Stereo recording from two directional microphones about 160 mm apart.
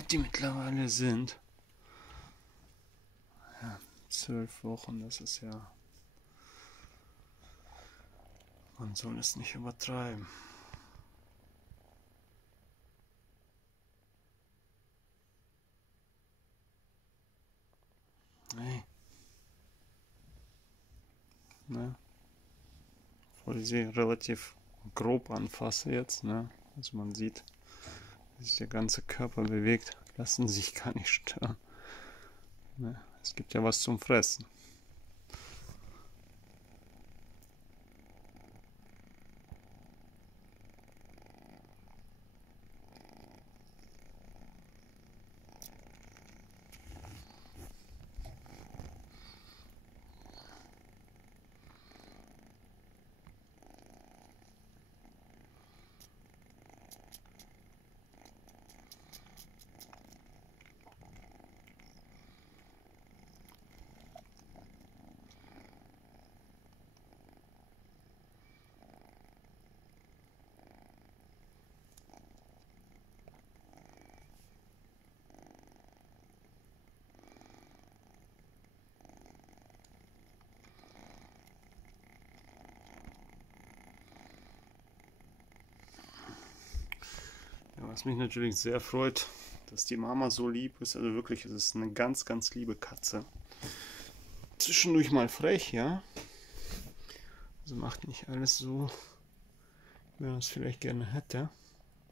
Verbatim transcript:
die mittlerweile sind. Ja, zwölf Wochen, das ist ja... Man soll es nicht übertreiben. Nee. Ne? Obwohl ich sie relativ grob anfasse jetzt, ne? Also man sieht, wie sich der ganze Körper bewegt, lassen sich gar nicht stören. Ne? Es gibt ja was zum Fressen. Was mich natürlich sehr freut, dass die Mama so lieb ist. Also wirklich, es ist eine ganz, ganz liebe Katze. Zwischendurch mal frech, ja. Also macht nicht alles so, wie man es vielleicht gerne hätte.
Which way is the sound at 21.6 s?
20° left (ahead or behind).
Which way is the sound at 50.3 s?
20° left (ahead or behind).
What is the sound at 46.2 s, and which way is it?
Purr, 20° left (ahead or behind).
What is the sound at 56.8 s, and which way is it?
Purr, 15° left (ahead or behind).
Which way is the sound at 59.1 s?
20° left (ahead or behind).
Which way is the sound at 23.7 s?
20° left (ahead or behind).